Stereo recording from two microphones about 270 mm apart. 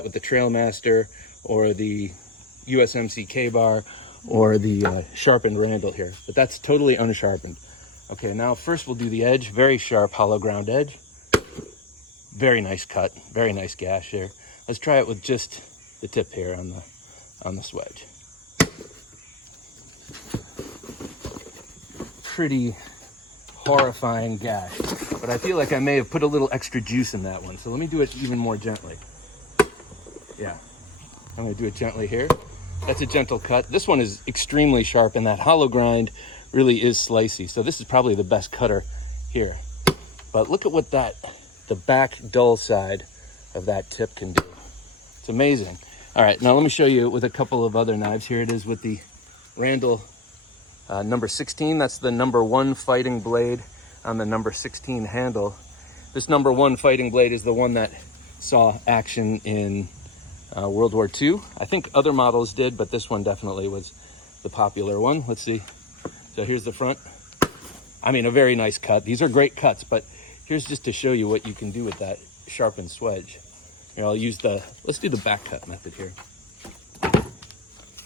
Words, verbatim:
with the Trailmaster or the U S M C K-Bar or the uh, sharpened Randall here, but that's totally unsharpened. Okay, now first we'll do the edge. Very sharp hollow ground edge. Very nice cut, very nice gash here. Let's try it with just the tip here on the on the swedge. Pretty horrifying gash, but I feel like I may have put a little extra juice in that one, so let me do it even more gently. Yeah, I'm gonna do it gently here. That's a gentle cut. This one is extremely sharp, and that hollow grind really is slicey, so this is probably the best cutter here. But look at what that the back dull side of that tip can do. It's amazing. All right, now let me show you with a couple of other knives. Here it is with the Randall uh, number sixteen. That's the number one fighting blade on the number sixteen handle. This number one fighting blade is the one that saw action in uh, World War Two. I think other models did, but this one definitely was the popular one. Let's see. So here's the front. I mean, a very nice cut. These are great cuts, but here's just to show you what you can do with that sharpened swedge. Here, I'll use the, let's do the back cut method here.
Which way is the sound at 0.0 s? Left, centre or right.
Left.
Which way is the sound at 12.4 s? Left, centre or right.
Left.